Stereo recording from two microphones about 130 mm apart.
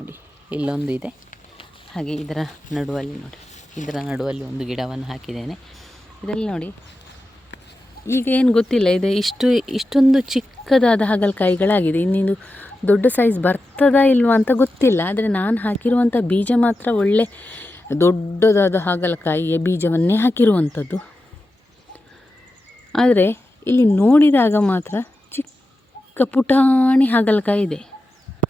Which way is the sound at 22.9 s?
5° left (ahead or behind).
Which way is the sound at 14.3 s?
15° left (ahead or behind).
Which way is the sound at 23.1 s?
15° left (ahead or behind).